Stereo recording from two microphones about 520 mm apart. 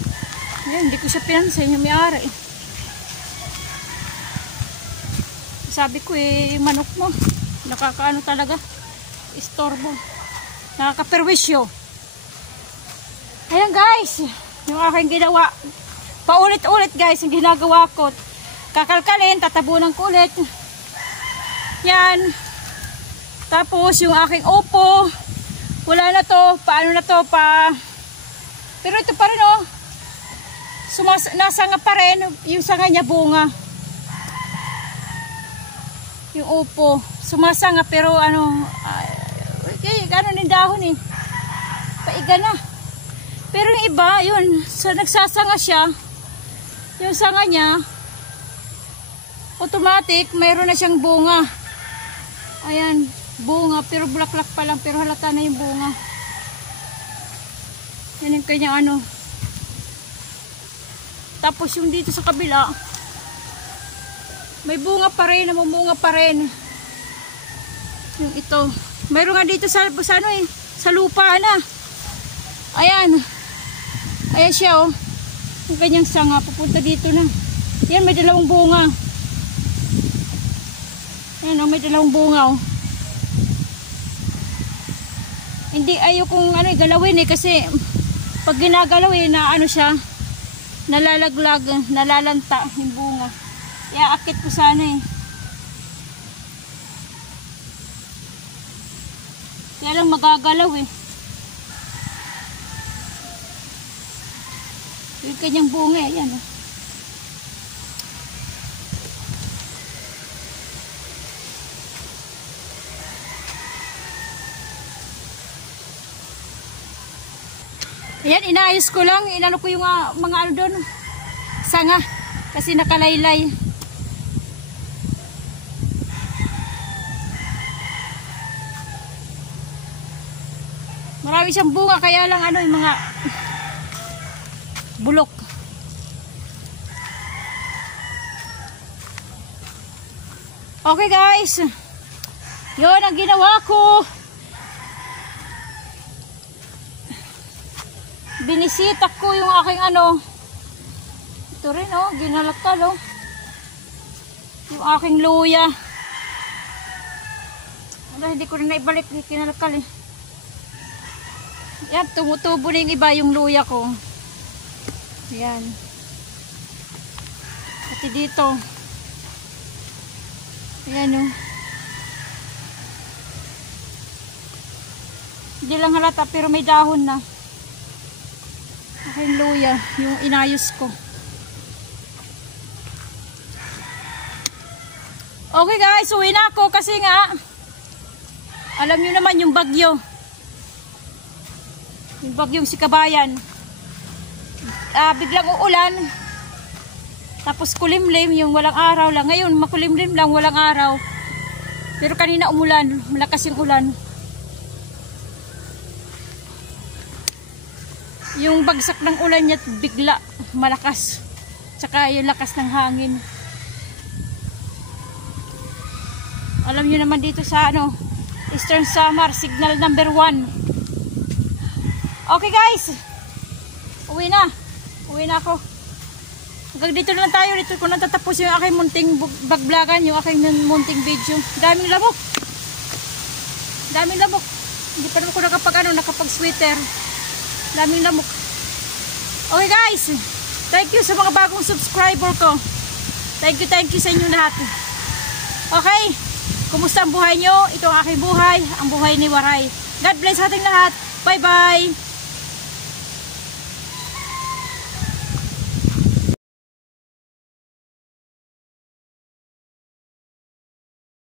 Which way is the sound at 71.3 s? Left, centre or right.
Right.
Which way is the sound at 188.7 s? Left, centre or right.
Right.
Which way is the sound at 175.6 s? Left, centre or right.
Right.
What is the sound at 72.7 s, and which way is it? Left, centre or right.
Speech, right.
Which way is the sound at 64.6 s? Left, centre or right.
Right.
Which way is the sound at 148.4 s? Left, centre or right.
Right.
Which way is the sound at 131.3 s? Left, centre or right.
Right.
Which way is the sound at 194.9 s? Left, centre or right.
Right.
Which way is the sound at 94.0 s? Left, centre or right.
Right.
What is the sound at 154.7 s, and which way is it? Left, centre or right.
Speech, right.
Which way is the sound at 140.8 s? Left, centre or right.
Right.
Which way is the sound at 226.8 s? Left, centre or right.
Right.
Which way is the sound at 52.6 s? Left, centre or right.
Right.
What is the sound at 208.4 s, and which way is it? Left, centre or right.
A man's voice, right.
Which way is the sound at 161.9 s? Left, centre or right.
Right.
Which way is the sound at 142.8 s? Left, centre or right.
Right.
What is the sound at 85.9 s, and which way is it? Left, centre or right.
Speech, right.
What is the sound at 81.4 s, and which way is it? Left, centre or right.
Speech, right.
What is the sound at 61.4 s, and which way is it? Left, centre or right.
Speech, right.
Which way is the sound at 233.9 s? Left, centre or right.
Right.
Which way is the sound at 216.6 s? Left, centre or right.
Right.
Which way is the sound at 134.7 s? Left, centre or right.
Right.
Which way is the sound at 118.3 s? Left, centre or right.
Right.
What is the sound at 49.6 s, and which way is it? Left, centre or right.
Speech, right.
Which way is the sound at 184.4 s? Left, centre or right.
Right.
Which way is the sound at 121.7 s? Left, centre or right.
Right.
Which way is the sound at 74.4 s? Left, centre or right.
Right.